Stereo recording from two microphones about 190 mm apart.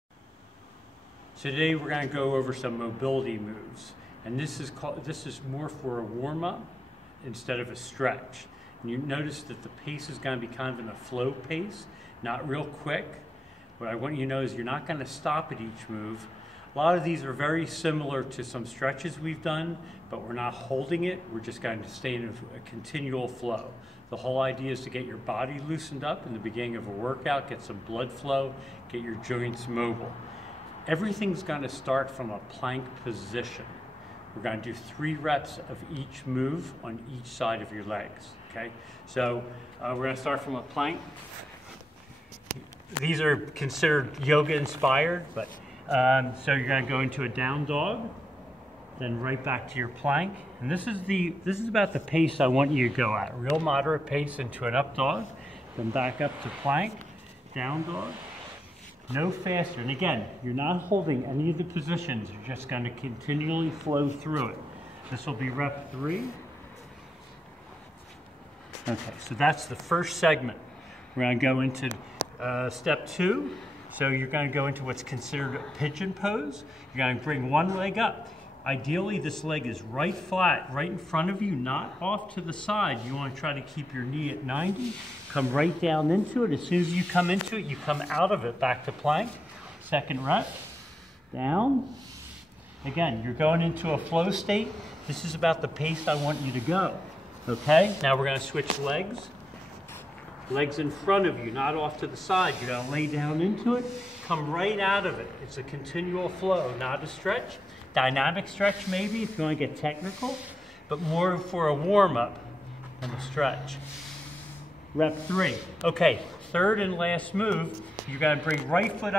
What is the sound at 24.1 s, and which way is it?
A man's voice, centre (ahead or behind).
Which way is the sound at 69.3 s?
Centre (ahead or behind).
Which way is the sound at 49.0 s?
10° right (ahead or behind).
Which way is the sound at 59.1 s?
20° right (ahead or behind).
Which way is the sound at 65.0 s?
Centre (ahead or behind).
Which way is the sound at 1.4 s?
Centre (ahead or behind).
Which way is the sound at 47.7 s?
5° right (ahead or behind).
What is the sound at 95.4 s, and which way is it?
Speech, centre (ahead or behind).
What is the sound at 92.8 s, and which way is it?
Speech, 5° right (ahead or behind).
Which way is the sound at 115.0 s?
5° left (ahead or behind).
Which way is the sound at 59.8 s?
5° right (ahead or behind).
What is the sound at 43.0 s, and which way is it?
A man's voice, centre (ahead or behind).